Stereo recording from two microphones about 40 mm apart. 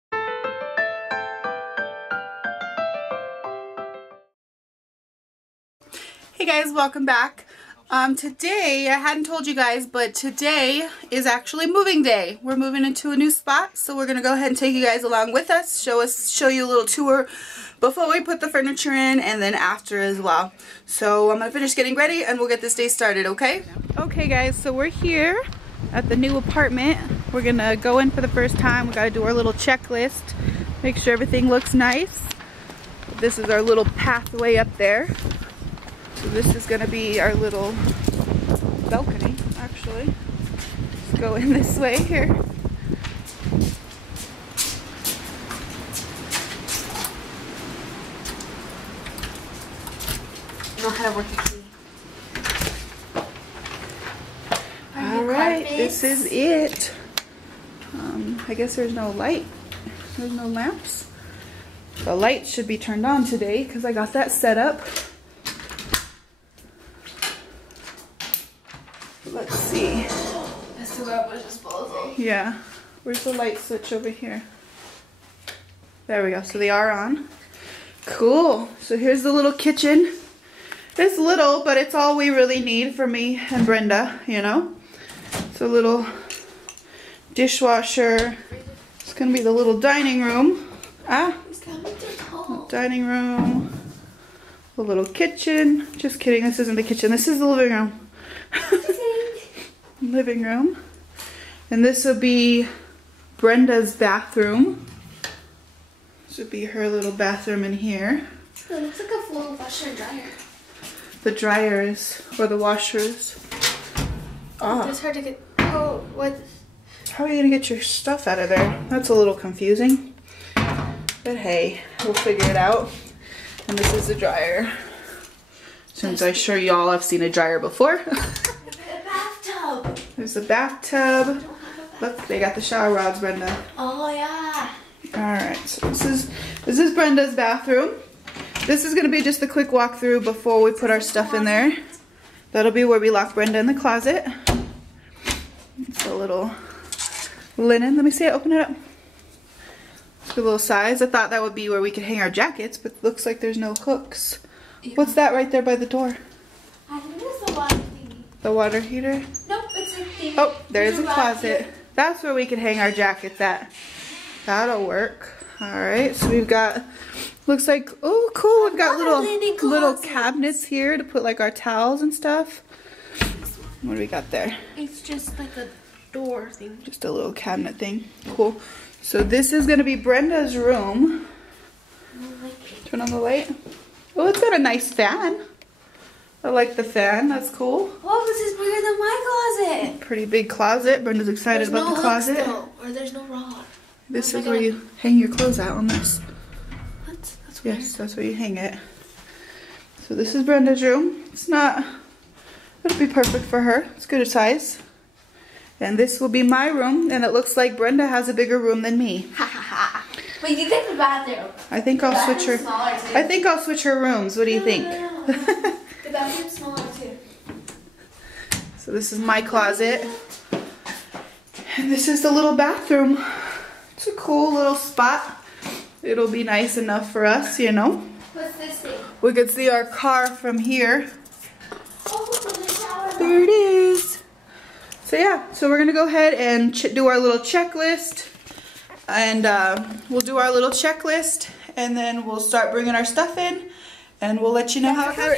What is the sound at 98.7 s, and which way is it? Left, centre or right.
Speech, centre.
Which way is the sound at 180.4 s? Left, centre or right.
Left.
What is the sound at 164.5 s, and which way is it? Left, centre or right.
Speech, centre.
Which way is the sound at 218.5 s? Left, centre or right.
Centre.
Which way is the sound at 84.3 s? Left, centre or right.
Centre.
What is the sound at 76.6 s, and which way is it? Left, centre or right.
Speech, centre.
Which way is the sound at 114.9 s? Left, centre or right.
Centre.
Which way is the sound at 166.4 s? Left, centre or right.
Left.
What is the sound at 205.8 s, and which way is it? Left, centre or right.
A woman's voice, left.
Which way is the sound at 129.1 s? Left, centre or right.
Centre.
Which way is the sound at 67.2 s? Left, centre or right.
Left.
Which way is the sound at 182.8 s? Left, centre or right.
Centre.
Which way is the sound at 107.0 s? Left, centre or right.
Centre.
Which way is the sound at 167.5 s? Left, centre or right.
Left.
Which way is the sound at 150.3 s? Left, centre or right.
Centre.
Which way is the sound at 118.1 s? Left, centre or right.
Centre.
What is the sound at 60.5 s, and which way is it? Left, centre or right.
A woman's voice, left.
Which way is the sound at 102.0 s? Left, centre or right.
Centre.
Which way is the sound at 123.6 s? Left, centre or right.
Centre.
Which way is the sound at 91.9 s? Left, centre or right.
Left.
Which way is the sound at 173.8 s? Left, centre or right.
Left.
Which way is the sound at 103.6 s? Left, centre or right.
Left.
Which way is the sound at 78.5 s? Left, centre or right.
Centre.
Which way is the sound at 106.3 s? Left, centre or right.
Centre.